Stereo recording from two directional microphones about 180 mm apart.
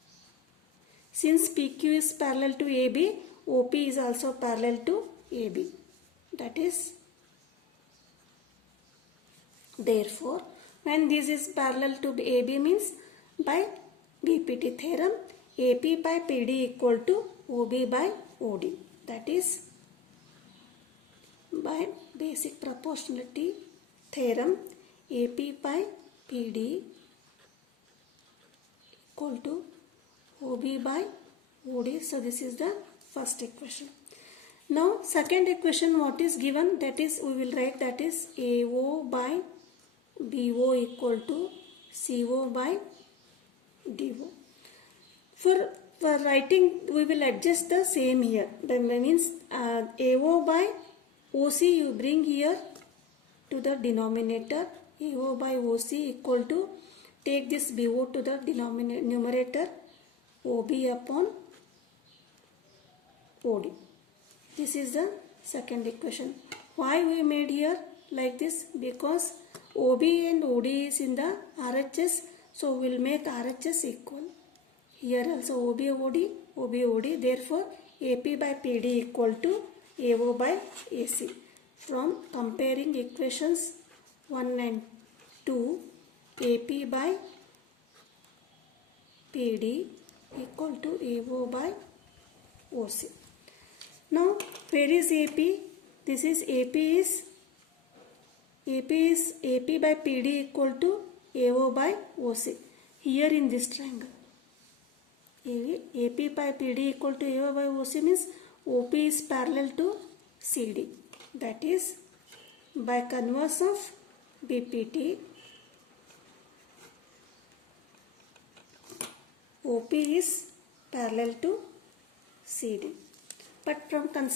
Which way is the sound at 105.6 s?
40° left (ahead or behind).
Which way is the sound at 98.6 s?
40° left (ahead or behind).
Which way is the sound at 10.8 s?
40° left (ahead or behind).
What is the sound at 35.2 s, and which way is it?
A woman's voice, 35° left (ahead or behind).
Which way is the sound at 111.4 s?
40° left (ahead or behind).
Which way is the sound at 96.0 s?
40° left (ahead or behind).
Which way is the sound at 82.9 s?
40° left (ahead or behind).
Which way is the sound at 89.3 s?
35° left (ahead or behind).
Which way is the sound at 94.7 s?
45° left (ahead or behind).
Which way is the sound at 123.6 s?
40° left (ahead or behind).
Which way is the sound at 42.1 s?
35° left (ahead or behind).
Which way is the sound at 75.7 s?
40° left (ahead or behind).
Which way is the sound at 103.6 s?
40° left (ahead or behind).